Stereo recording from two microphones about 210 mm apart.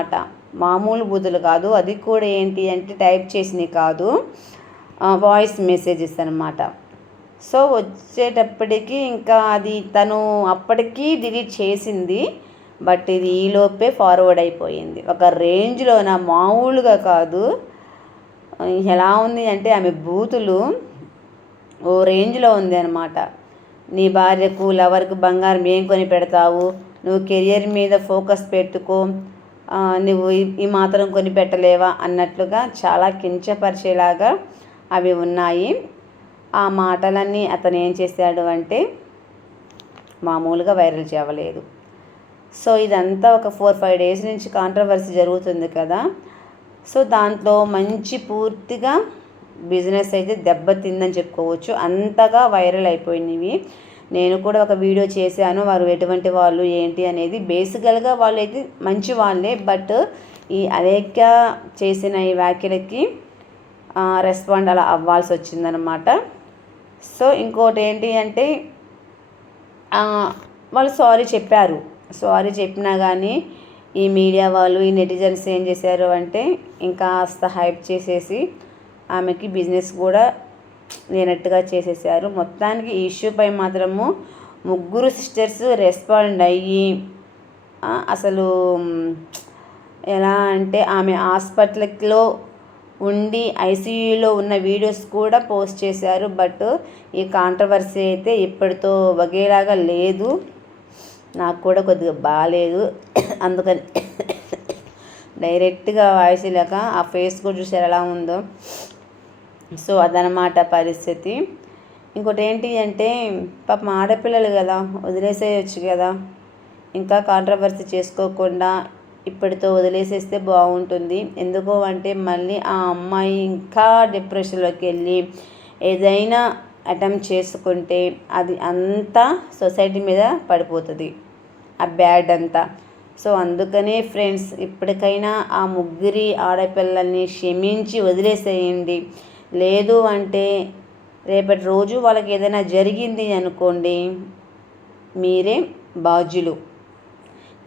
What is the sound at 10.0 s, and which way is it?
A woman's voice, centre (ahead or behind).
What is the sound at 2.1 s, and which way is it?
A woman's voice, 35° left (ahead or behind).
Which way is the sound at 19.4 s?
35° left (ahead or behind).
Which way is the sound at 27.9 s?
5° left (ahead or behind).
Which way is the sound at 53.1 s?
35° left (ahead or behind).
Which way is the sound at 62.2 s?
5° left (ahead or behind).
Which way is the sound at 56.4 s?
30° left (ahead or behind).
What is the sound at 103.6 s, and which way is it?
Cough, 5° left (ahead or behind).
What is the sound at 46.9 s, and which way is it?
A woman's voice, 5° left (ahead or behind).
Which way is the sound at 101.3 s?
5° left (ahead or behind).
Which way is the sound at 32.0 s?
30° left (ahead or behind).